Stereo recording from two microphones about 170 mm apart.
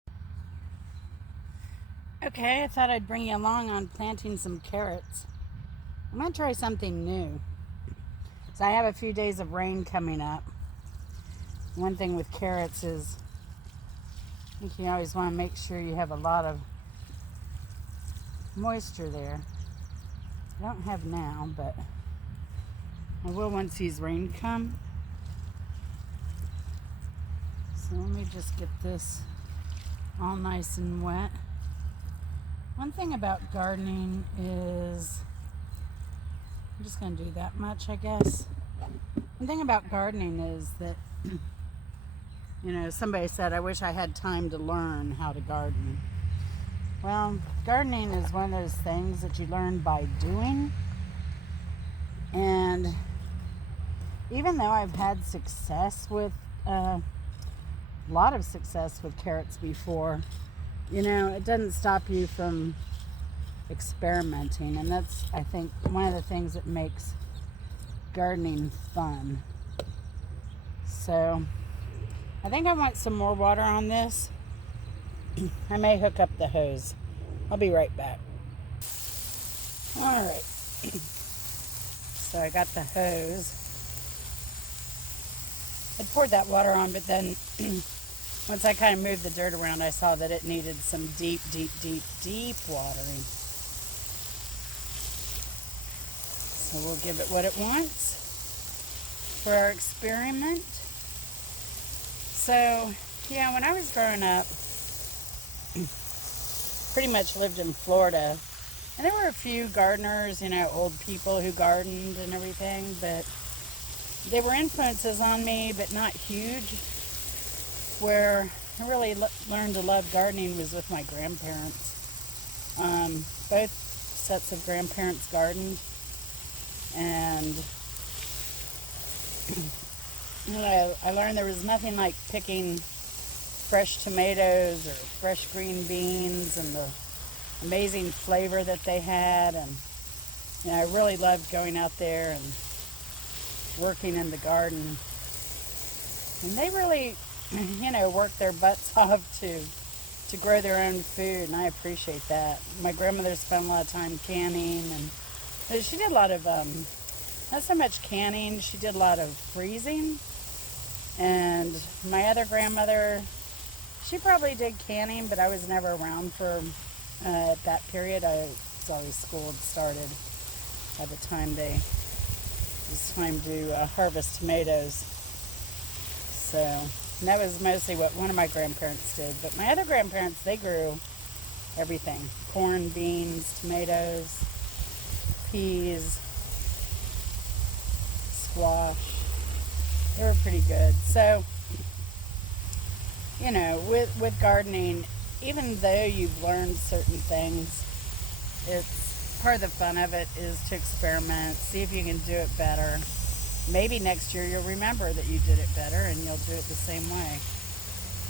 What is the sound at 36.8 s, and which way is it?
Speech, 30° right (ahead or behind).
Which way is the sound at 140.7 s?
50° left (ahead or behind).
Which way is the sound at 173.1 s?
55° left (ahead or behind).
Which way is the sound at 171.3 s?
55° left (ahead or behind).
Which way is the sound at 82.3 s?
55° left (ahead or behind).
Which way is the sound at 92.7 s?
50° left (ahead or behind).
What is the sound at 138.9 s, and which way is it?
Speech, 50° left (ahead or behind).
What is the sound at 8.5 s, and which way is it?
Speech, 20° left (ahead or behind).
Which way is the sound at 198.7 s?
60° left (ahead or behind).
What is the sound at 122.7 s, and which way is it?
Speech, 50° left (ahead or behind).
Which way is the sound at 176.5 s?
50° left (ahead or behind).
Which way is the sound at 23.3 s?
15° left (ahead or behind).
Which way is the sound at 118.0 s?
55° left (ahead or behind).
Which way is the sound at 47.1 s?
25° left (ahead or behind).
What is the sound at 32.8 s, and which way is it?
A woman's voice, 30° right (ahead or behind).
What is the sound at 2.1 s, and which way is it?
Speech, 50° left (ahead or behind).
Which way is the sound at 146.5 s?
55° left (ahead or behind).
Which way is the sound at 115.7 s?
50° left (ahead or behind).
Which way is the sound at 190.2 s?
50° left (ahead or behind).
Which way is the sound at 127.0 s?
50° left (ahead or behind).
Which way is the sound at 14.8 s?
25° left (ahead or behind).